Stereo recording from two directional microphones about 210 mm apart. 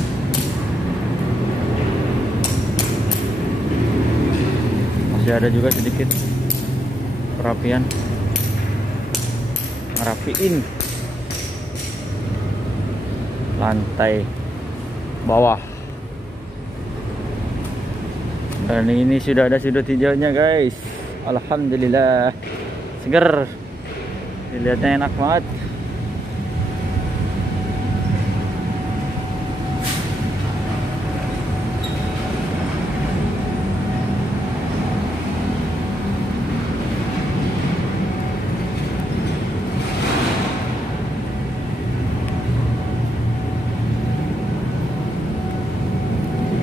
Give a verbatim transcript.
Masih ada juga sedikit perapian, ngerapiin lantai bawah. Dan ini sudah ada sudut hijaunya guys. Alhamdulillah, seger, dilihatnya enak banget.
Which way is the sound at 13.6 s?
10° right (ahead or behind).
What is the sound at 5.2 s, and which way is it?
Speech, centre (ahead or behind).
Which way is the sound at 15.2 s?
10° left (ahead or behind).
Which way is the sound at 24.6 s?
Centre (ahead or behind).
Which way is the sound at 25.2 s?
15° right (ahead or behind).